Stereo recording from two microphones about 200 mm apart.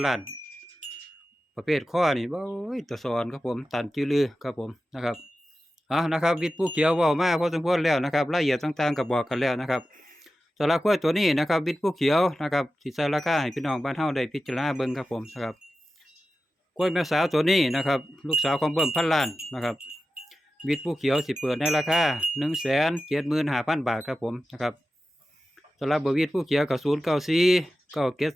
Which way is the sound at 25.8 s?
Centre (ahead or behind).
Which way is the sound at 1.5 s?
Centre (ahead or behind).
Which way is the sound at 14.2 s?
Centre (ahead or behind).